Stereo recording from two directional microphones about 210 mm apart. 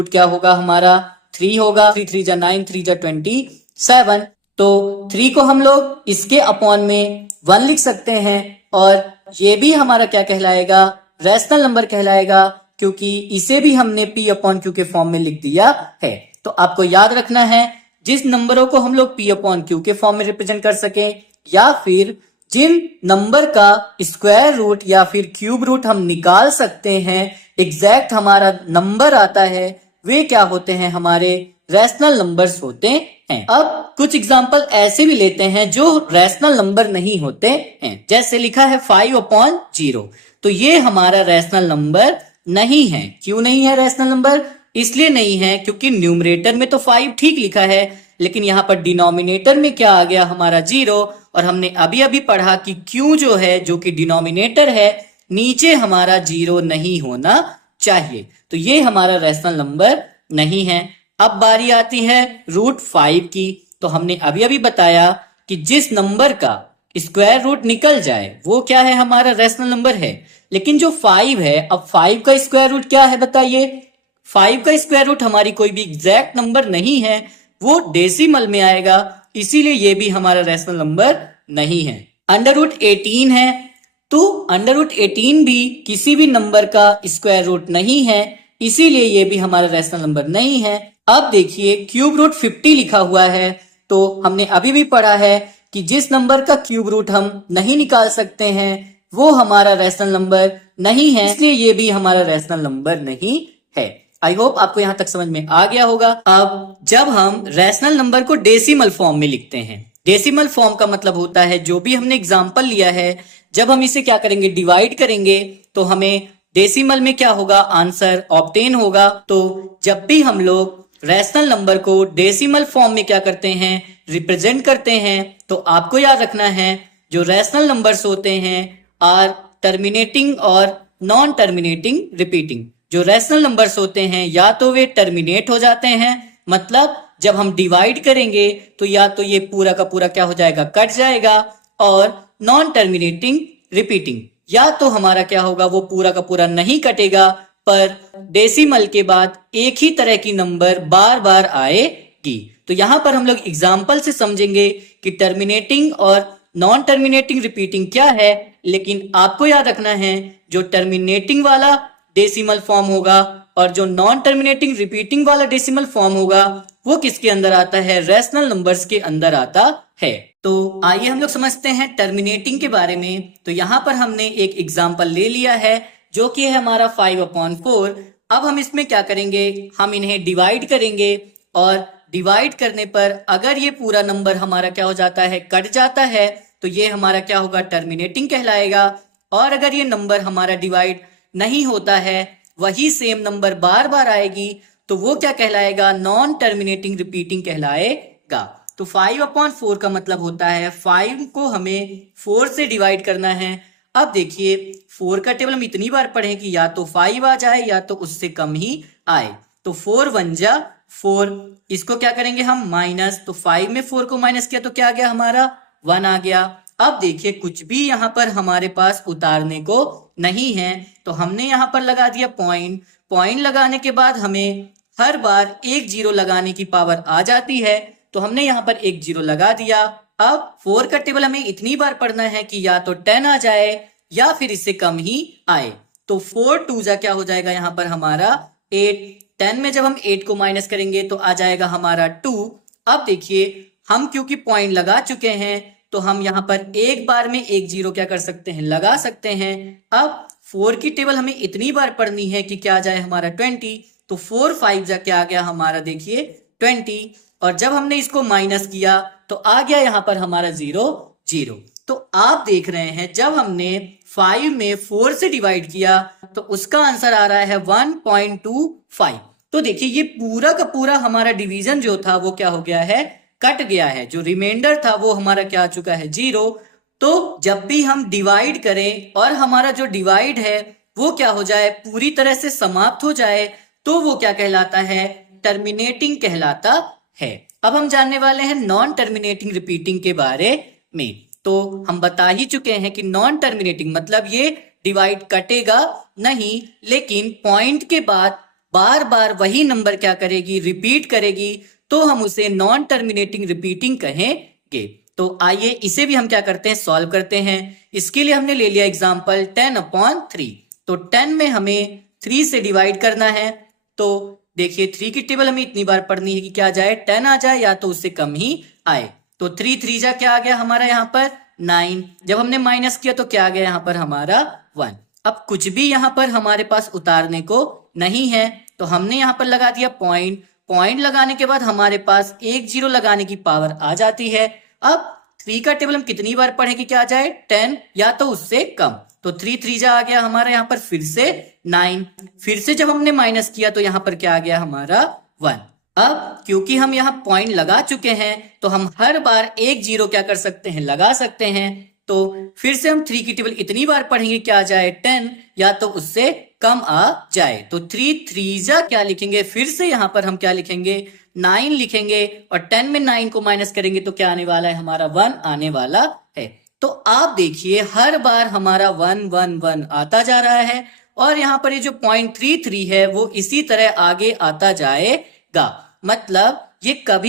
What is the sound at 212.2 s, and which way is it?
Speech, 50° right (ahead or behind).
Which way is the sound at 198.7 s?
55° right (ahead or behind).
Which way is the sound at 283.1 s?
50° right (ahead or behind).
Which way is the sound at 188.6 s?
50° right (ahead or behind).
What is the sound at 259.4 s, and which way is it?
Speech, 40° right (ahead or behind).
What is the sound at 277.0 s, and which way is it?
Speech, 50° right (ahead or behind).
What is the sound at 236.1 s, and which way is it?
Speech, 55° right (ahead or behind).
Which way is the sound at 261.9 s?
50° right (ahead or behind).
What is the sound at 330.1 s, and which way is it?
Speech, 50° right (ahead or behind).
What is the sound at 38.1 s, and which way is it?
A woman's voice, 30° right (ahead or behind).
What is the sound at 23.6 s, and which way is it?
Speech, 20° right (ahead or behind).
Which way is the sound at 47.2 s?
30° right (ahead or behind).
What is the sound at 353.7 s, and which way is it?
A woman's voice, 45° right (ahead or behind).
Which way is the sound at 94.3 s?
20° right (ahead or behind).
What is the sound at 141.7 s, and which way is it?
Speech, 35° right (ahead or behind).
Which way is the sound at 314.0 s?
35° right (ahead or behind).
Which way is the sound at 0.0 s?
20° right (ahead or behind).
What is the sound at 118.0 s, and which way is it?
Speech, 35° right (ahead or behind).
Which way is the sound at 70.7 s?
30° right (ahead or behind).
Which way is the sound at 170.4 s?
50° right (ahead or behind).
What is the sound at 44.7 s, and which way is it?
A woman's voice, 30° right (ahead or behind).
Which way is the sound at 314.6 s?
50° right (ahead or behind).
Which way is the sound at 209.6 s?
55° right (ahead or behind).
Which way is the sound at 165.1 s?
35° right (ahead or behind).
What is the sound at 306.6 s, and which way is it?
Speech, 50° right (ahead or behind).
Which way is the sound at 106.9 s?
40° right (ahead or behind).